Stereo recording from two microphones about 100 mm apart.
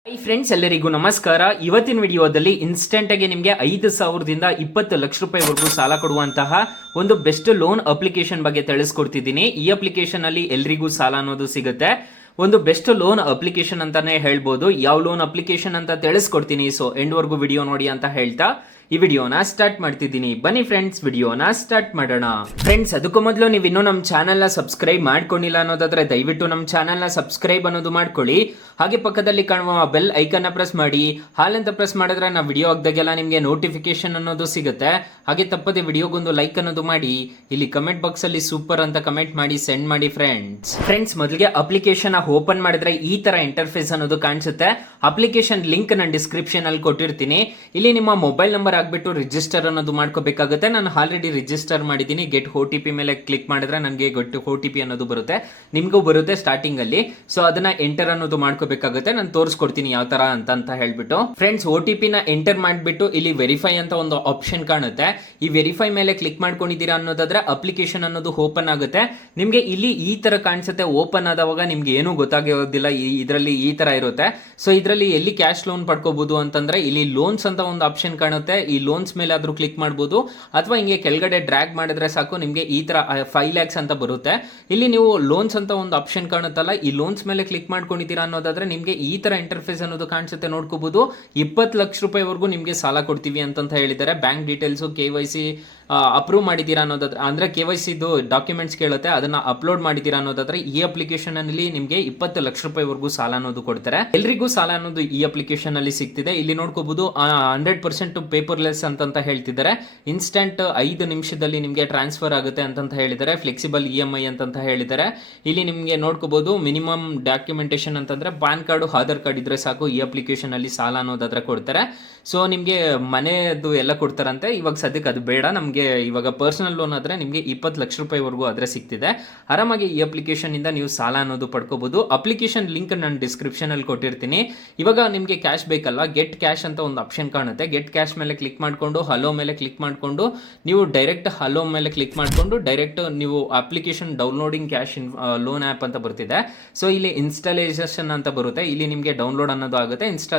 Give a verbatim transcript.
Hi friends, ಎಲ್ಲರಿಗೂ ನಮಸ್ಕಾರ. ಇವತ್ತಿನ ವಿಡಿಯೋದಲ್ಲಿ ಇನ್ಸ್ಟೆಂಟ್ ಆಗಿ ನಿಮಗೆ ಐದು ಸಾವಿರದಿಂದ ಇಪ್ಪತ್ತು ಲಕ್ಷ ರೂಪಾಯಿವರೆಗೂ ಸಾಲ ಕೊಡುವಂತಹ ಒಂದು ಬೆಸ್ಟ್ ಲೋನ್ ಅಪ್ಲಿಕೇಶನ್ ಬಗ್ಗೆ ತಿಳಿಸ್ಕೊಡ್ತಿದ್ದೀನಿ. ಈ ಅಪ್ಲಿಕೇಶನ್ ಅಲ್ಲಿ ಎಲ್ರಿಗೂ ಸಾಲ ಅನ್ನೋದು ಸಿಗುತ್ತೆ. ಒಂದು ಬೆಸ್ಟ್ ಲೋನ್ ಅಪ್ಲಿಕೇಶನ್ ಅಂತಾನೆ ಹೇಳ್ಬೋದು. ಯಾವ ಲೋನ್ ಅಪ್ಲಿಕೇಶನ್ ಅಂತ ತಿಳಿಸ್ಕೊಡ್ತೀನಿ. ಸೊ ಎಂಡ್ ವರ್ಗೂ ವಿಡಿಯೋ ನೋಡಿ ಅಂತ ಹೇಳ್ತಾ ಈ ವಿಡಿಯೋನ ಸ್ಟಾರ್ಟ್ ಮಾಡ್ತಿದ್ದೀನಿ. ಬನ್ನಿ ಫ್ರೆಂಡ್ಸ್, ವಿಡಿಯೋನ ಸ್ಟಾರ್ಟ್ ಮಾಡೋಣ. ಫ್ರೆಂಡ್ಸ್, ಅದಕ್ಕೂ ಮೊದಲು ನೀವು ಇನ್ನೂ ನಮ್ಮ ಚಾನೆಲ್ ನ ಸಬ್ಸ್ಕ್ರೈಬ್ ಮಾಡ್ಕೊಂಡಿಲ್ಲ ಅನ್ನೋದಾದ್ರೆ ದಯವಿಟ್ಟು ನಮ್ಮ ಚಾನೆಲ್ ನ ಸಬ್ಸ್ಕ್ರೈಬ್ ಅನ್ನೋದು ಮಾಡ್ಕೊಳ್ಳಿ. ಹಾಗೆ ಪಕ್ಕದಲ್ಲಿ ಕಾಣುವ ಬೆಲ್ ಐಕನ್ ನ ಪ್ರೆಸ್ ಮಾಡಿ. ಹಾಲಂತ ಪ್ರೆಸ್ ಮಾಡಿದ್ರೆ ನಾವು ವಿಡಿಯೋ ಹಾಕಿದಾಗೆಲ್ಲ ನಿಮಗೆ ನೋಟಿಫಿಕೇಶನ್ ಅನ್ನೋದು ಸಿಗುತ್ತೆ. ಹಾಗೆ ತಪ್ಪದೆ ವಿಡಿಯೋಗೊಂದು ಲೈಕ್ ಅನ್ನೋದು ಮಾಡಿ. ಇಲ್ಲಿ ಕಮೆಂಟ್ ಬಾಕ್ಸ್ ಅಲ್ಲಿ ಸೂಪರ್ ಅಂತ ಕಮೆಂಟ್ ಮಾಡಿ ಸೆಂಡ್ ಮಾಡಿ ಫ್ರೆಂಡ್ಸ್. ಫ್ರೆಂಡ್ಸ್, ಮೊದಲಿಗೆ ಅಪ್ಲಿಕೇಶನ್ ಓಪನ್ ಮಾಡಿದ್ರೆ ಈ ತರ ಇಂಟರ್ಫೇಸ್ ಅನ್ನೋದು ಕಾಣಿಸುತ್ತೆ. ಅಪ್ಲಿಕೇಶನ್ ಲಿಂಕ್ ನಾನು ಡಿಸ್ಕ್ರಿಪ್ಷನ್ ಅಲ್ಲಿ ಕೊಟ್ಟಿರ್ತೀನಿ. ಇಲ್ಲಿ ನಿಮ್ಮ ಮೊಬೈಲ್ ನಂಬರ್ ಆಗ್ಬಿಟ್ಟು ರಿಜಿಸ್ಟರ್ ಅನ್ನೋದು ಮಾಡ್ಕೋಬೇಕಾಗುತ್ತೆ. ನಾನು ಆಲ್ರೆಡಿ ರಿಜಿಸ್ಟರ್ ಮಾಡಿದ್ದೀನಿ. ಗೆಟ್ ಓ ಟಿ ಪಿ ಮೇಲೆ ಕ್ಲಿಕ್ ಮಾಡಿದ್ರೆ ನನಗೆ ಗೆಟ್ ಓ ಟಿ ಪಿ ಅನ್ನೋದು ಬರುತ್ತೆ, ನಿಮ್ಗೂ ಬರುತ್ತೆ ಸ್ಟಾರ್ಟಿಂಗ್ ಅಲ್ಲಿ. ಸೊ ಅದನ್ನ ಎಂಟರ್ ಅನ್ನೋದು ಮಾಡ್ಕೋಬೇಕಾಗುತ್ತೆ. ನಾನು ತೋರಿಸ್ಕೊಡ್ತೀನಿ ಯಾವ ತರ ಅಂತ ಅಂತ ಹೇಳ್ಬಿಟ್ಟು. ಫ್ರೆಂಡ್ಸ್, ಓ ಟಿ ಪಿ ನ ಎಂಟರ್ ಮಾಡ್ಬಿಟ್ಟು ಇಲ್ಲಿ ವೆರಿಫೈ ಅಂತ ಒಂದು ಆಪ್ಷನ್ ಕಾಣುತ್ತೆ. ಈ ವೆರಿಫೈ ಮೇಲೆ ಕ್ಲಿಕ್ ಮಾಡ್ಕೊಂಡಿದ್ದೀರಾ ಅನ್ನೋದಾದ್ರೆ ಅಪ್ಲಿಕೇಶನ್ ಅನ್ನೋದು ಓಪನ್ ಆಗುತ್ತೆ. ನಿಮ್ಗೆ ಇಲ್ಲಿ ಈ ತರ ಕಾಣಿಸುತ್ತೆ. ಓಪನ್ ಆದವಾಗ ನಿಮ್ಗೆ ಏನು ಗೊತ್ತಾಗೋದಿಲ್ಲ. ಇದರಲ್ಲಿ ಈ ತರ ಇರುತ್ತೆ. ಸೊ ಇದರಲ್ಲಿ ಎಲ್ಲಿ ಕ್ಯಾಶ್ ಲೋನ್ ಪಡ್ಕೋಬಹುದು ಅಂತಂದ್ರೆ ಇಲ್ಲಿ ಲೋನ್ಸ್ ಅಂತ ಒಂದು ಆಪ್ಷನ್ ಕಾಣುತ್ತೆ. ಈ ಲೋನ್ಸ್ ಮೇಲೆ ಆದ್ರೂ ಕ್ಲಿಕ್ ಮಾಡಬಹುದು, ಅಥವಾ ಹಿಂಗೆ ಕೆಳಗಡೆ ಡ್ರ್ಯಾಗ್ ಮಾಡಿದ್ರೆ ಸಾಕು ನಿಮ್ಗೆ ಈ ತರ ಫೈವ್ ಲ್ಯಾಕ್ಸ್ ಅಂತ ಬರುತ್ತೆ. ಇಲ್ಲಿ ನೀವು ಲೋನ್ಸ್ ಅಂತ ಒಂದು ಆಪ್ಷನ್ ಕಾಣುತ್ತಲ್ಲ, ಈ ಲೋನ್ಸ್ ಮೇಲೆ ಕ್ಲಿಕ್ ಮಾಡ್ಕೊಂಡಿದ್ದೀರಾ ಅನ್ನೋದಾದ್ರೆ ನಿಮ್ಗೆ ಈ ತರ ಇಂಟರ್ಫೇಸ್ ಅನ್ನೋದು ಕಾಣಿಸುತ್ತೆ. ನೋಡ್ಕೋಬಹುದು, ಇಪ್ಪತ್ತು ಲಕ್ಷ ರೂಪಾಯಿವರೆಗೂ ನಿಮ್ಗೆ ಸಾಲ ಕೊಡ್ತೀವಿ ಅಂತ ಹೇಳಿದ್ದಾರೆ. Bank details, K Y C approve ಮಾಡಿದ್ದೀರಾ ಅನ್ನೋದಾದ್ರೆ, ಅಂದ್ರೆ ಕೆ ವೈ ಸಿ ಡಾಕ್ಯುಮೆಂಟ್ಸ್ ಕೇಳುತ್ತೆ, ಅದನ್ನ ಅಪ್ಲೋಡ್ ಮಾಡಿದ್ದೀರಾ ಅನ್ನೋದಾದ್ರೆ ಈ ಅಪ್ಲಿಕೇಶನ್ ಅಲ್ಲಿ ನಿಮ್ಗೆ ಇಪ್ಪತ್ತು ಲಕ್ಷ ರೂಪಾಯಿವರೆಗೂ ಸಾಲ ಅನ್ನೋದು ಕೊಡ್ತಾರೆ. ಎಲ್ರಿಗೂ ಸಾಲ ಅನ್ನೋದು ಈ ಅಪ್ಲಿಕೇಶನ್ ಅಲ್ಲಿ ಸಿಗ್ತಿದೆ. ಇಲ್ಲಿ ನೋಡ್ಕೋಬಹುದು, ಹಂಡ್ರೆಡ್ ಪರ್ಸೆಂಟ್ ಪೇಪರ್ಲೆಸ್ ಅಂತ ಹೇಳ್ತಿದ್ದಾರೆ. ಇನ್ಸ್ಟೆಂಟ್ ಐದು ನಿಮಿಷದಲ್ಲಿ ನಿಮ್ಗೆ ಟ್ರಾನ್ಸ್ಫರ್ ಆಗುತ್ತೆ ಅಂತ ಹೇಳಿದ್ದಾರೆ. ಫ್ಲೆಕ್ಸಿಬಲ್ ಇ ಎಂ ಐ ಅಂತ ಹೇಳಿದ್ದಾರೆ. ಇಲ್ಲಿ ನಿಮ್ಗೆ ನೋಡ್ಕೋಬಹುದು, ಮಿನಿಮಮ್ ಡಾಕ್ಯುಮೆಂಟೇಶನ್ ಅಂತಂದ್ರೆ ಪಾನ್ ಕಾರ್ಡ್, ಆಧಾರ್ ಕಾರ್ಡ್ ಇದ್ರೆ ಸಾಕು ಈ ಅಪ್ಲಿಕೇಶನ್ ಅಲ್ಲಿ ಸಾಲ ಅನ್ನೋದಾದ್ರೆ ಕೊಡ್ತಾರೆ. ಸೊ ನಿಮ್ಗೆ ಮನೆದು ಎಲ್ಲ ಕೊಡ್ತಾರಂತೆ. ಇವಾಗ ಸದ್ಯಕ್ಕೆ ಅದು ಬೇಡ ನಮ್ಗೆ. ಇವಾಗ ಪರ್ಸನಲ್ ಲೋನ್ ಆದ್ರೆ ನಿಮ್ಗೆ ಇಪ್ಪತ್ತು ಲಕ್ಷ ರೂಪಾಯಿವರೆಗೂ ಆದ್ರೆ ಸಿಗ್ತಿದೆ. ಆರಾಮಾಗಿ ಈ ಅಪ್ಲಿಕೇಶನ್ ಇಂದ ನೀವು ಸಾಲ ಅನ್ನೋದು ಪಡ್ಕೋಬಹುದು. ಅಪ್ಲಿಕೇಶನ್ ಲಿಂಕ್ ನಾನು ಡಿಸ್ಕ್ರಿಪ್ಷನ್ ಅಲ್ಲಿ ಕೊಟ್ಟಿರ್ತೀನಿ. ಇವಾಗ ನಿಮ್ಗೆ ಕ್ಯಾಶ್ ಬೇಕಲ್ಲ, ಗೆಟ್ ಕ್ಯಾಶ್ ಅಂತ ಒಂದು ಆಪ್ಷನ್ ಕಾಣುತ್ತೆ. ಗೆಟ್ ಕ್ಯಾಶ್ ಮೇಲೆ ಕ್ಲಿಕ್ ಮಾಡ್ಕೊಂಡು ಹಲೋ ಮೇಲೆ ಕ್ಲಿಕ್ ಮಾಡ್ಕೊಂಡು ನೀವು ಡೈರೆಕ್ಟ್ ಹಲೋ ಮೇಲೆ ಕ್ಲಿಕ್ ಮಾಡ್ಕೊಂಡು ಡೈರೆಕ್ಟ್ ನೀವು application downloading cash loan app ಅಂತ ಬರ್ತಿದೆ. ಸೊ ಇಲ್ಲಿ ಇನ್ಸ್ಟಾಲೇಷನ್ ಅಂತ ಬರುತ್ತೆ. ಇಲ್ಲಿ ನಿಮ್ಗೆ ಡೌನ್ಲೋಡ್ ಅನ್ನೋದು ಆಗುತ್ತೆ. ಇನ್ಸ್ಟಾಲ್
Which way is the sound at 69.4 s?
20° left (ahead or behind).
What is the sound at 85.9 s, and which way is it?
Speech, 40° left (ahead or behind).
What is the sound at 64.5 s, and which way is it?
Speech, 40° left (ahead or behind).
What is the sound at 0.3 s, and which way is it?
Speech, 20° left (ahead or behind).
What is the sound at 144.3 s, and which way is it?
Speech, 25° left (ahead or behind).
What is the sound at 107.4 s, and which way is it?
Speech, 40° left (ahead or behind).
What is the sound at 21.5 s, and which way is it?
Speech, 25° left (ahead or behind).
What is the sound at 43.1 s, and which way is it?
Speech, 25° left (ahead or behind).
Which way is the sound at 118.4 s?
35° left (ahead or behind).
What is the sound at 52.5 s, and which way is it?
Speech, 25° left (ahead or behind).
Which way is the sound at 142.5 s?
45° left (ahead or behind).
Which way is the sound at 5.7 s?
25° left (ahead or behind).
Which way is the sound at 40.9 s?
25° left (ahead or behind).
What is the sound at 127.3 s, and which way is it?
Speech, 30° left (ahead or behind).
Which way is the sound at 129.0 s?
35° left (ahead or behind).